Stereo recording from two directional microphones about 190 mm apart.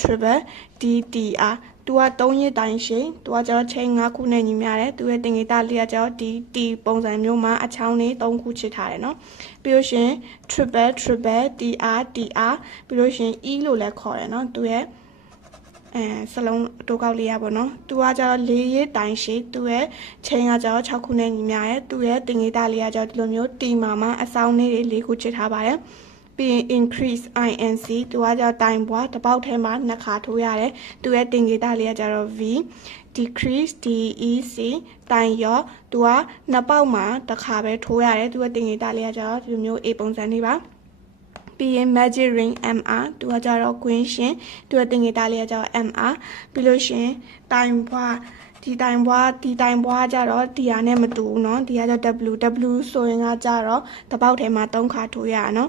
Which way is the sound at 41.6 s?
40° right (ahead or behind).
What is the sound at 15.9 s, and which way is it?
A woman's voice, 40° right (ahead or behind).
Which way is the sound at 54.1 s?
35° right (ahead or behind).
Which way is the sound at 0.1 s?
40° right (ahead or behind).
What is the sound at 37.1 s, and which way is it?
A woman's voice, 35° right (ahead or behind).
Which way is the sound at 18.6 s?
35° right (ahead or behind).